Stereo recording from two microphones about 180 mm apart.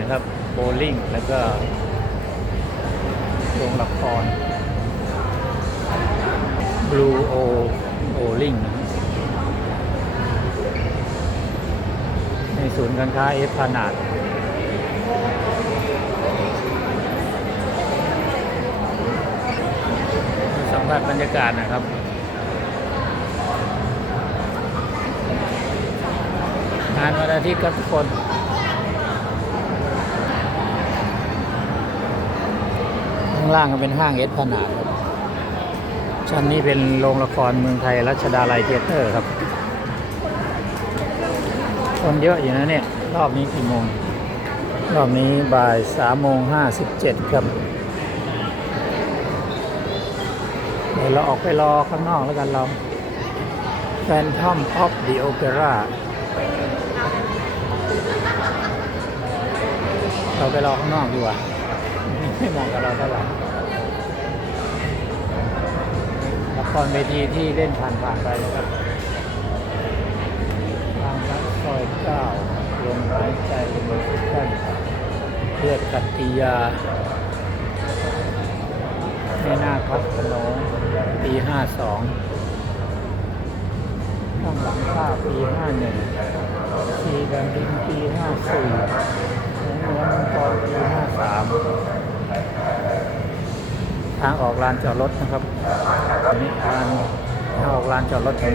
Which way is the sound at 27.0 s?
Centre (ahead or behind).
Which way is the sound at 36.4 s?
20° right (ahead or behind).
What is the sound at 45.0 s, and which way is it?
Speech, 15° right (ahead or behind).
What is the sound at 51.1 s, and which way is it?
Speech, 15° right (ahead or behind).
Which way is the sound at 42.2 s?
5° right (ahead or behind).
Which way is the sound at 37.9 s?
5° right (ahead or behind).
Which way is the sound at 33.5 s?
15° right (ahead or behind).